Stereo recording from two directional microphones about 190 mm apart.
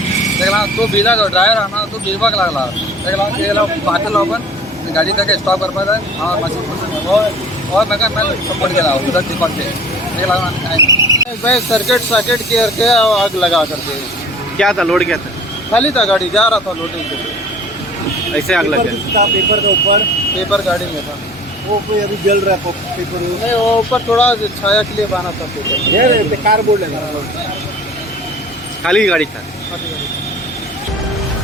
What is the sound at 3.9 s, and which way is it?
Speech, centre (ahead or behind).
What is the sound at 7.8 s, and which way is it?
Speech, 5° left (ahead or behind).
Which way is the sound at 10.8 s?
20° right (ahead or behind).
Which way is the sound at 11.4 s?
Centre (ahead or behind).